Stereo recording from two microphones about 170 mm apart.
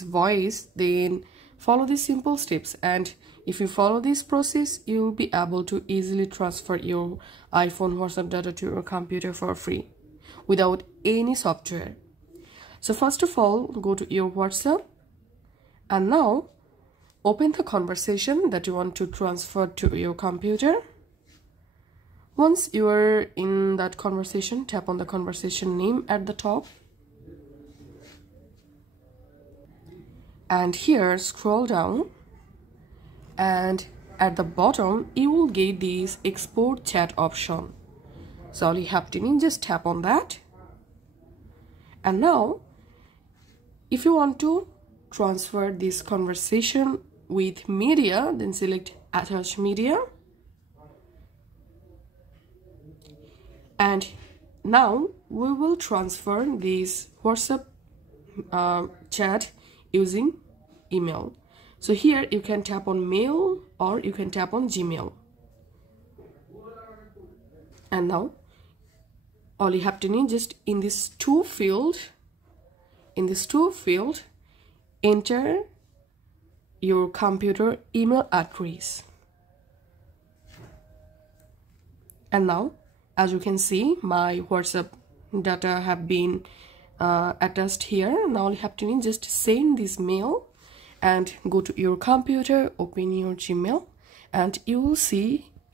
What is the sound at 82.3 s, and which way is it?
Speech, 35° right (ahead or behind).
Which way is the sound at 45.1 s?
45° right (ahead or behind).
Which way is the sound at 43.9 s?
30° right (ahead or behind).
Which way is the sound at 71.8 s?
30° right (ahead or behind).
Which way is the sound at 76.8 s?
45° right (ahead or behind).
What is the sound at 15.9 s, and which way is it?
Speech, 30° right (ahead or behind).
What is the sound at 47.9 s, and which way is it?
Speech, 25° right (ahead or behind).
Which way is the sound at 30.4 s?
30° right (ahead or behind).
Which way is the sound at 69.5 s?
40° right (ahead or behind).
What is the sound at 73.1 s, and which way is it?
Speech, 30° right (ahead or behind).